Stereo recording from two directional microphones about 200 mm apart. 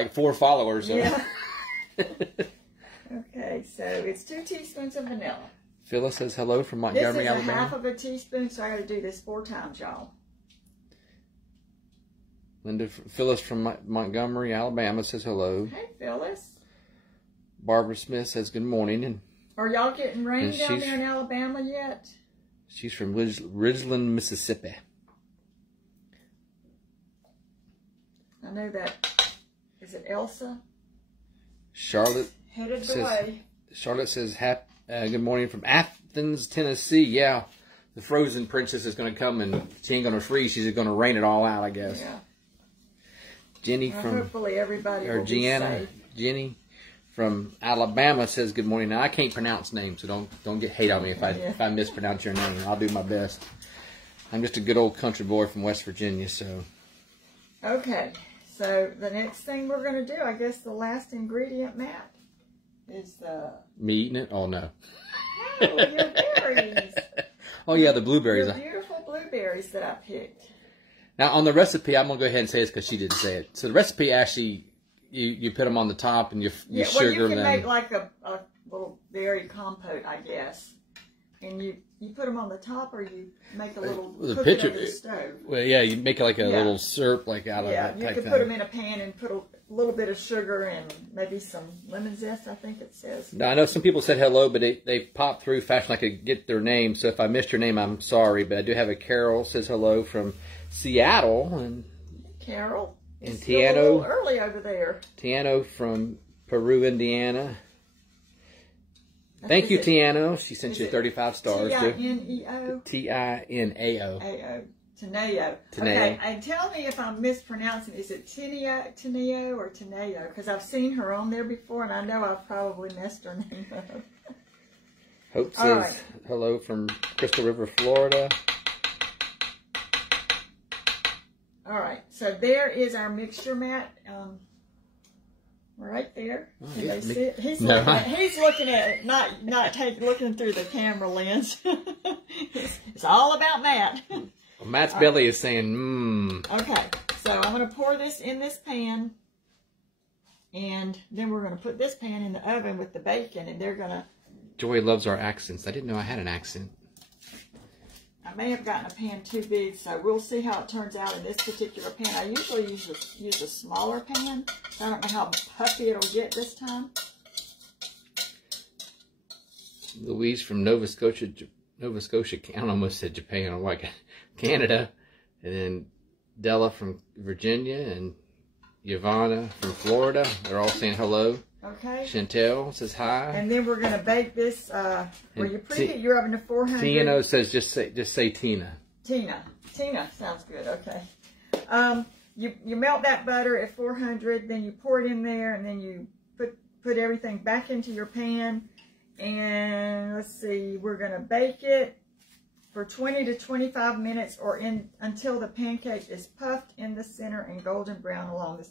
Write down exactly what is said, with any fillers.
like four followers. So. Yeah. Okay, so it's two teaspoons of vanilla. Phyllis says hello from Montgomery, Alabama. This is a half of a teaspoon, so I got to do this four times, y'all. Linda Phyllis from Montgomery, Alabama says hello. Hey, Phyllis. Barbara Smith says good morning. And are y'all getting rain down there in Alabama yet? She's from Ridgeland, Mississippi. I know that. Is it Elsa? Charlotte headed the way. Charlotte says hap, uh, good morning from Athens, Tennessee. Yeah, the frozen princess is going to come and she ain't going to freeze. She's going to rain it all out, I guess. Yeah. Jenny well, from hopefully everybody or will Gianna, be safe. Jenny from Alabama says good morning. Now I can't pronounce names, so don't don't get hate on me if I yeah. if I mispronounce your name. I'll do my best. I'm just a good old country boy from West Virginia, so. Okay, so the next thing we're going to do, I guess the last ingredient, Matt, is the me eating it. Oh no. No, your berries. Oh yeah, the blueberries. Your beautiful blueberries that I picked. Now, on the recipe, I'm going to go ahead and say this because she didn't say it. So, the recipe actually, you, you put them on the top and you, you yeah, sugar them. Well, you can them. make like a, a little berry compote, I guess. And you, you put them on the top or you make a little uh, the picture, over the stove. Well, yeah, you make it like a yeah. little syrup like out yeah, of it. Yeah, you could put them in a pan and put a little bit of sugar and maybe some lemon zest, I think it says. Now, I know some people said hello, but they, they popped through fast and I could get their name. So, if I missed your name, I'm sorry. But I do have a Carol says hello from Seattle and Carol and it's Tiano. A little early over there. Tiano from Peru, Indiana. Thank you, it, Tiano. She sent you thirty-five stars. T I N E O T I N A O A O Teneo. Okay, and tell me if I'm mispronouncing. Is it Teneo, Teneo or Teneo? Because I've seen her on there before, and I know I've probably messed her name up. Hope says right. hello from Crystal River, Florida. All right, so there is our mixture, Matt. Um, right there. Oh, Can they see it? He's, no. looking at, he's looking at it, not not take, looking through the camera lens. it's, it's all about Matt. Well, Matt's all belly right. is saying, mmm. Okay, so I'm going to pour this in this pan, and then we're going to put this pan in the oven with the bacon, and they're going to... Joy loves our accents. I didn't know I had an accent. I may have gotten a pan too big, so we'll see how it turns out in this particular pan. I usually use a, use a smaller pan, so I don't know how puffy it'll get this time. Louise from Nova Scotia, Nova Scotia, I almost said Japan, I'm like Canada, and then Della from Virginia, and Yvonne from Florida. They're all saying hello. Okay. Chantel says hi. And then we're going to bake this. Uh, where you preheat your oven to four hundred. Tina says just say just say Tina. Tina. Tina sounds good. Okay. Um, you you melt that butter at four hundred, then you pour it in there, and then you put put everything back into your pan. And let's see, we're going to bake it for twenty to twenty-five minutes, or in until the pancake is puffed in the center and golden brown along the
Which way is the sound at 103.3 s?
10° left (ahead or behind).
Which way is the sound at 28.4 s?
15° left (ahead or behind).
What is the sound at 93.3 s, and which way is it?
Speech, 10° left (ahead or behind).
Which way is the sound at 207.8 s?
15° left (ahead or behind).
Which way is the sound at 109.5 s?
10° left (ahead or behind).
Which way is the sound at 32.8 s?
10° left (ahead or behind).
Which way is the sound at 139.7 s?
40° left (ahead or behind).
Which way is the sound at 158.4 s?
25° left (ahead or behind).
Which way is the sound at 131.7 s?
15° left (ahead or behind).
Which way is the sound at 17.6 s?
10° left (ahead or behind).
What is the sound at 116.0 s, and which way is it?
Speech, 15° left (ahead or behind).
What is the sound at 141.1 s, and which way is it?
Speech, 35° left (ahead or behind).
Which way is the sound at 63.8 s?
20° left (ahead or behind).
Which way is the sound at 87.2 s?
15° left (ahead or behind).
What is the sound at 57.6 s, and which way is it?
Speech, 15° left (ahead or behind).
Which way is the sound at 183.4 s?
15° left (ahead or behind).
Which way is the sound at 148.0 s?
30° left (ahead or behind).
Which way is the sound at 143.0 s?
35° left (ahead or behind).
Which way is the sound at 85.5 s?
30° left (ahead or behind).